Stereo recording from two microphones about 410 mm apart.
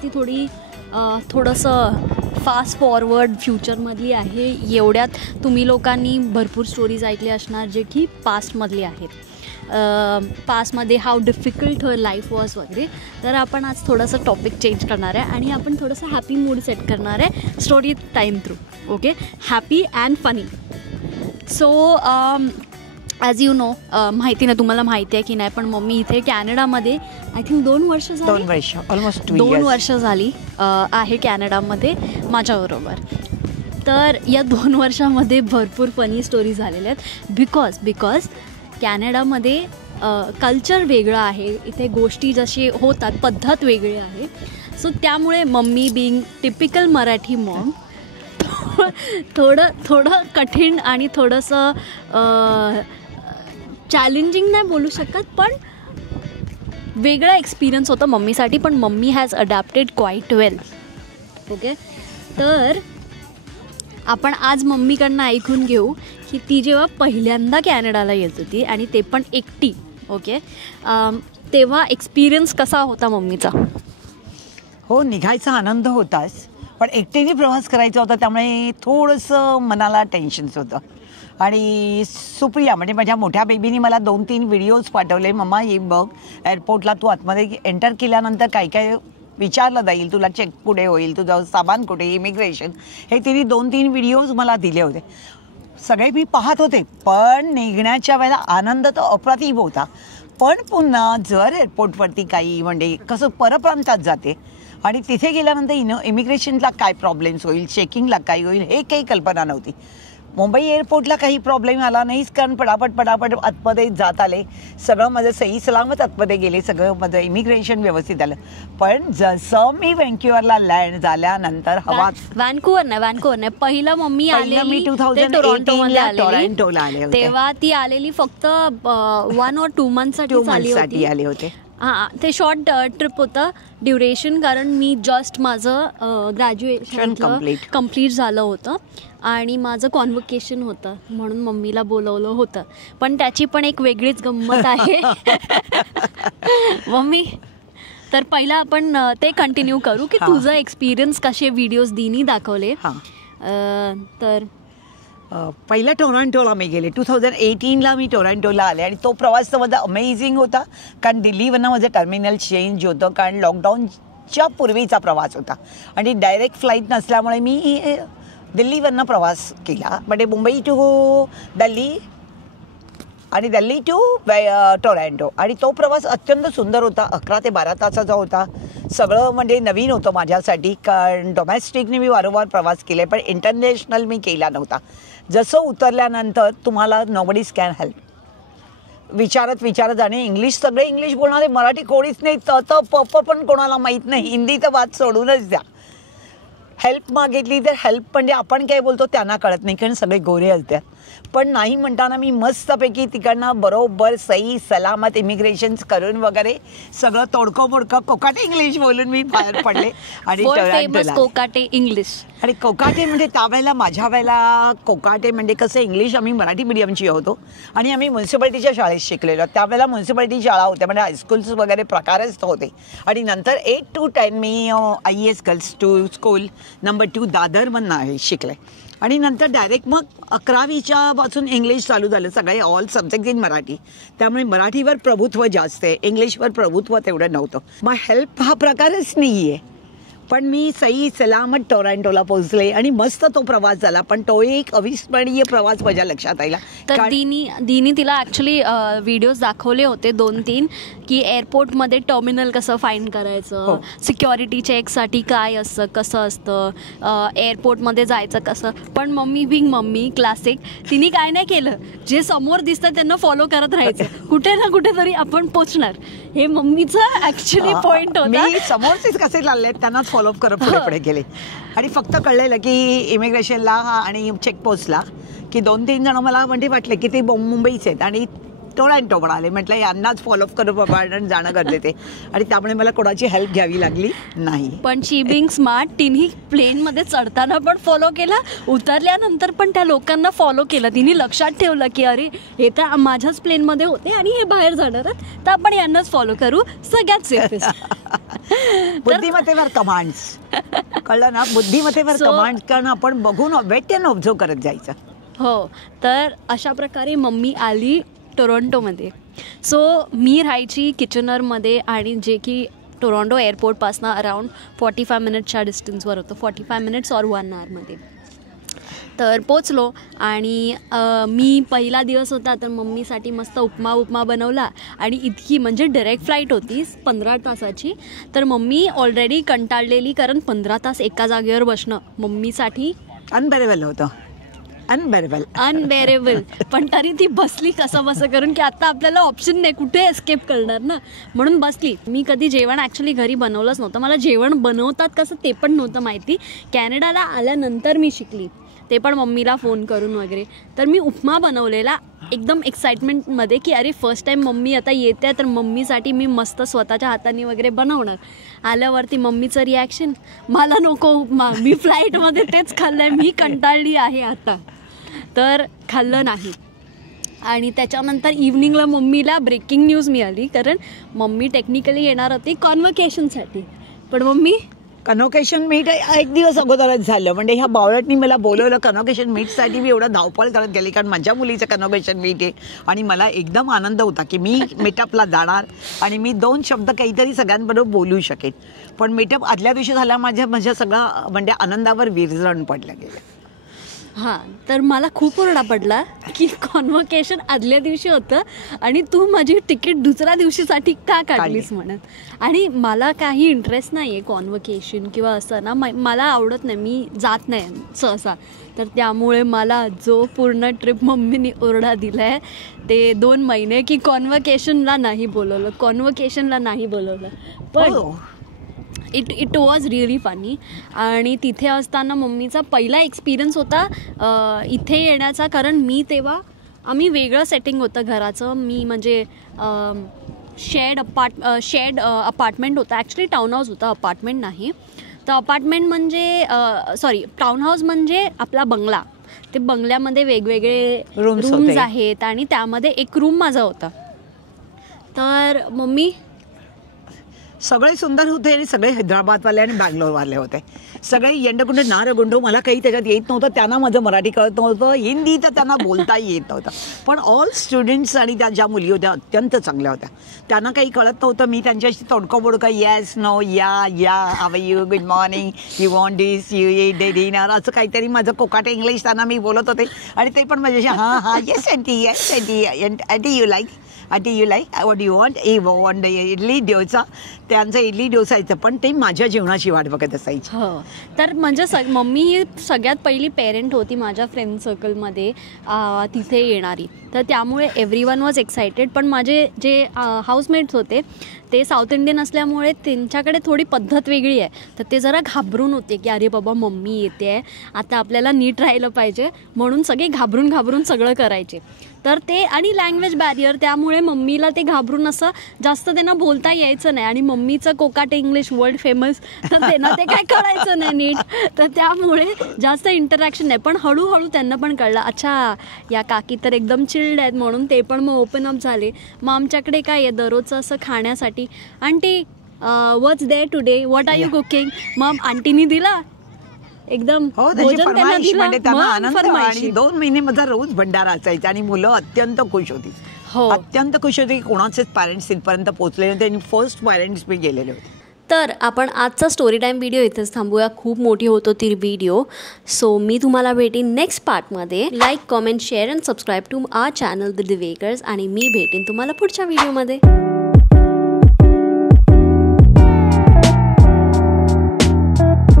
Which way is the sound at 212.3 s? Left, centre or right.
Left.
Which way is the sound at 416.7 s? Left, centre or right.
Right.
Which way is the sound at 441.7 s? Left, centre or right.
Right.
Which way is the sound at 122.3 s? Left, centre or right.
Right.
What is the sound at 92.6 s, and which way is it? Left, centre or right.
Speech, left.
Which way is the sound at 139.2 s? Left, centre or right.
Right.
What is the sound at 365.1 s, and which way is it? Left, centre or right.
Speech, right.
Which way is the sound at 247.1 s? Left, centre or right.
Right.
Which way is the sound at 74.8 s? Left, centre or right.
Left.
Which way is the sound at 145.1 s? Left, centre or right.
Right.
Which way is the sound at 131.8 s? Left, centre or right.
Right.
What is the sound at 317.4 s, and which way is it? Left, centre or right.
Speech, right.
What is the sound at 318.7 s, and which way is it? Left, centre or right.
A woman's voice, right.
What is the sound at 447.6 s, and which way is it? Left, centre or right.
Speech, left.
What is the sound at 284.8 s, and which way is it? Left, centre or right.
A woman's voice, right.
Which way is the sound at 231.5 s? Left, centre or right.
Left.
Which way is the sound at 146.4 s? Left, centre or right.
Right.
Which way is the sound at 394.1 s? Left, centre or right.
Right.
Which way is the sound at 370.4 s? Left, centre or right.
Right.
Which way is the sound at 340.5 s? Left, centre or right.
Right.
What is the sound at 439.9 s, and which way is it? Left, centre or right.
A woman's voice, right.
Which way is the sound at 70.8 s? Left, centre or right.
Right.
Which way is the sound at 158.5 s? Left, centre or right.
Left.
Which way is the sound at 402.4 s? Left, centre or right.
Right.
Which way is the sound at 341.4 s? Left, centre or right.
Right.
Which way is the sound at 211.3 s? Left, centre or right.
Right.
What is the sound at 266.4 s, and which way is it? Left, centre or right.
Speech, right.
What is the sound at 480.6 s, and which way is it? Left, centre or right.
A woman's voice, right.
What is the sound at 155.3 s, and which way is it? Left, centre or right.
Speech, left.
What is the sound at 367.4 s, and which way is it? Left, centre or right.
Speech, right.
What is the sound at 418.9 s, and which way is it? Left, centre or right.
A woman's voice, right.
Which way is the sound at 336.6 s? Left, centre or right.
Right.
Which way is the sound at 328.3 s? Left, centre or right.
Right.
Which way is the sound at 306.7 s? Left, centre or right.
Right.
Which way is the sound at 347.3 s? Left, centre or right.
Right.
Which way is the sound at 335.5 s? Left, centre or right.
Right.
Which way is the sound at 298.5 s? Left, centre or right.
Right.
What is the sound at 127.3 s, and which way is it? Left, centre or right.
Speech, right.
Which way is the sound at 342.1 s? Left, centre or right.
Right.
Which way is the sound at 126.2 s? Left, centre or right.
Left.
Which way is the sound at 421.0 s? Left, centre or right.
Right.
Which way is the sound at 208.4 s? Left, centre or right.
Left.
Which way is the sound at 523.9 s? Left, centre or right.
Right.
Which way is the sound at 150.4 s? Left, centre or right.
Right.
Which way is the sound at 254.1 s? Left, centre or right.
Right.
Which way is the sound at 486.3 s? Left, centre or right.
Right.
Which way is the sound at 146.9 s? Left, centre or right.
Right.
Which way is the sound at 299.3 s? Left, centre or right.
Left.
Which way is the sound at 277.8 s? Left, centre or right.
Left.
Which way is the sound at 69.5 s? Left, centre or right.
Right.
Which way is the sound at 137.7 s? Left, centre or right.
Right.